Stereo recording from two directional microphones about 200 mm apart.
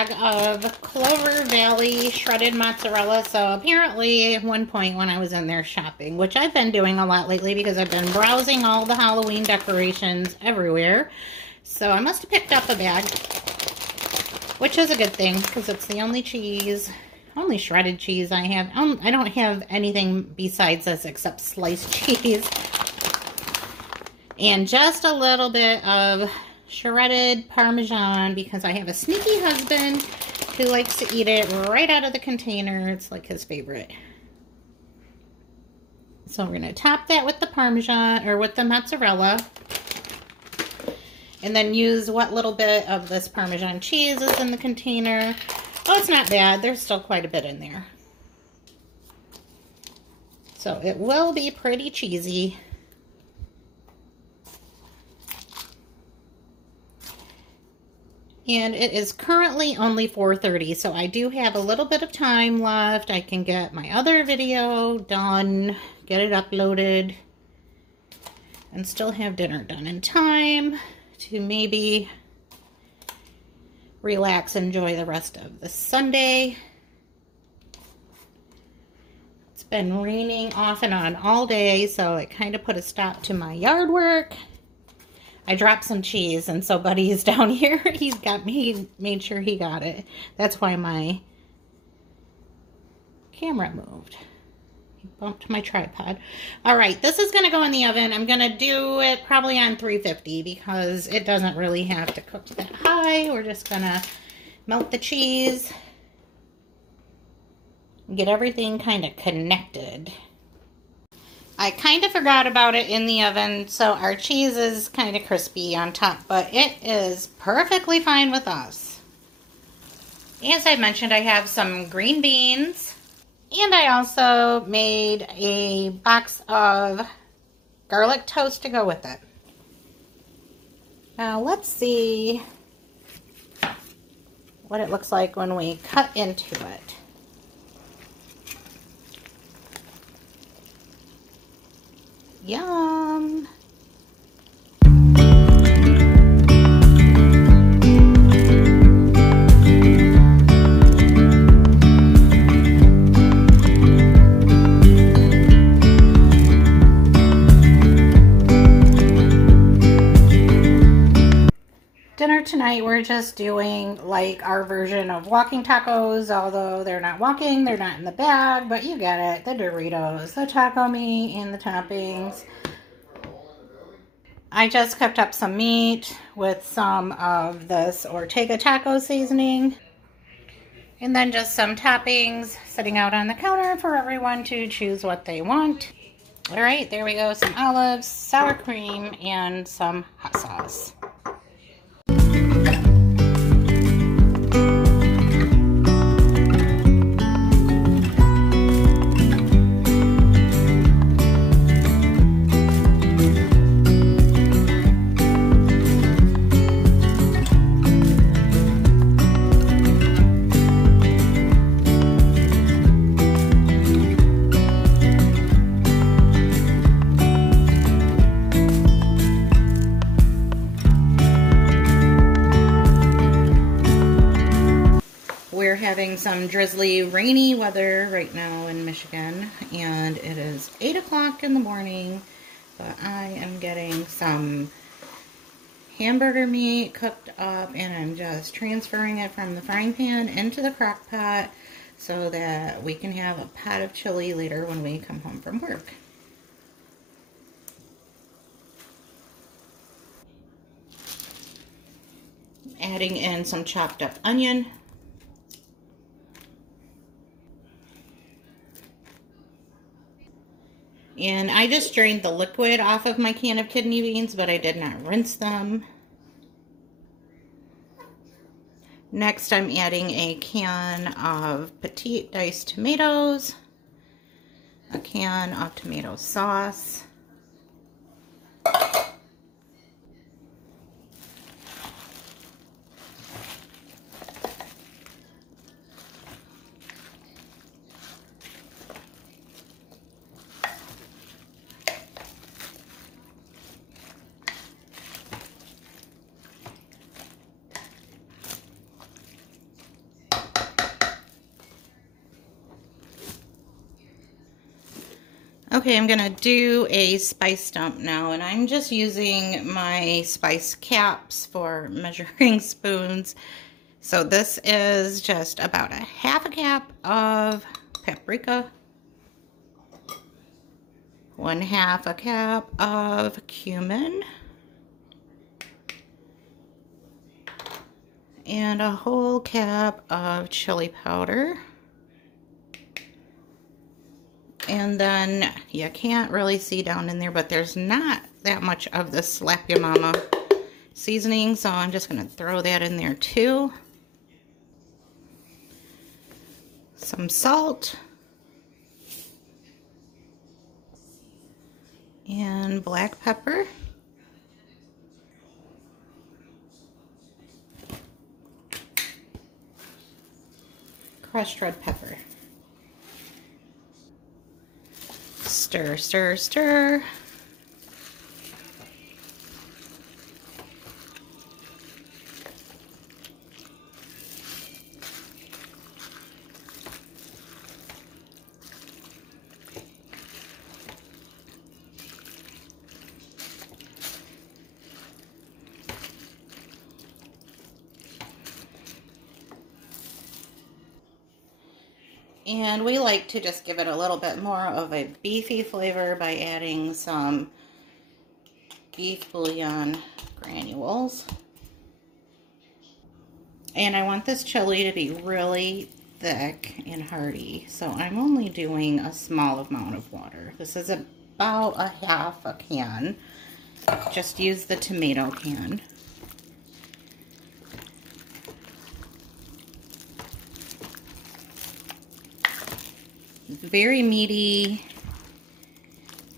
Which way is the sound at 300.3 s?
15° left (ahead or behind).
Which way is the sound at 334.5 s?
40° left (ahead or behind).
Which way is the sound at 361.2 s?
35° right (ahead or behind).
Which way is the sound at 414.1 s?
40° right (ahead or behind).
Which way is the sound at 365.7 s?
40° left (ahead or behind).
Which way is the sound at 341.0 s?
35° left (ahead or behind).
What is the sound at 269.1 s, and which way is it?
A woman's voice, 15° left (ahead or behind).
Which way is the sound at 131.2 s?
5° right (ahead or behind).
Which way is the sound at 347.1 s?
35° left (ahead or behind).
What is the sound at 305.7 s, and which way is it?
Speech, 40° left (ahead or behind).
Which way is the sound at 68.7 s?
40° right (ahead or behind).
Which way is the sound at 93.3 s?
30° right (ahead or behind).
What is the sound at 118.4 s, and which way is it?
Speech, 5° left (ahead or behind).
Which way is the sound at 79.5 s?
40° right (ahead or behind).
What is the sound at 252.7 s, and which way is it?
A woman's voice, 35° right (ahead or behind).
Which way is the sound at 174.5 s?
Centre (ahead or behind).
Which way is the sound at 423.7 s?
40° right (ahead or behind).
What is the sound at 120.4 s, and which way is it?
A woman's voice, 5° left (ahead or behind).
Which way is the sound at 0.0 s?
35° right (ahead or behind).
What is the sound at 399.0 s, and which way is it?
Speech, 25° right (ahead or behind).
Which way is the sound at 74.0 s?
30° right (ahead or behind).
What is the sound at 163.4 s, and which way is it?
Speech, 15° right (ahead or behind).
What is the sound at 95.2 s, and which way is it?
Speech, 30° right (ahead or behind).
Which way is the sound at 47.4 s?
35° right (ahead or behind).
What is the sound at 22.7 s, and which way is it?
Crumpling, 25° right (ahead or behind).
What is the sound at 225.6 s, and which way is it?
A woman's voice, 50° right (ahead or behind).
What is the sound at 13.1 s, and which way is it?
Typewriter, 25° right (ahead or behind).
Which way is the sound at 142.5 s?
5° right (ahead or behind).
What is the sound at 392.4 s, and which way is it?
Speech, 25° right (ahead or behind).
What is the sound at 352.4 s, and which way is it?
Speech, 40° left (ahead or behind).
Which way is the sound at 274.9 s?
20° left (ahead or behind).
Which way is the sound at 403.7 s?
35° right (ahead or behind).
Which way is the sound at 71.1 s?
30° right (ahead or behind).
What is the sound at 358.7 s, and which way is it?
Finger snapping, 40° right (ahead or behind).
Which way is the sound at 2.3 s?
25° right (ahead or behind).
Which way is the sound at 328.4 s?
40° left (ahead or behind).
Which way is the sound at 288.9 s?
5° left (ahead or behind).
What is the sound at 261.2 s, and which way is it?
Speech, 35° right (ahead or behind).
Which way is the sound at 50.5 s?
35° right (ahead or behind).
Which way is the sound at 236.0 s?
45° right (ahead or behind).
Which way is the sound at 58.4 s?
35° right (ahead or behind).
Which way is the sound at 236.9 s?
50° right (ahead or behind).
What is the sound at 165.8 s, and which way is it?
Speech, 15° right (ahead or behind).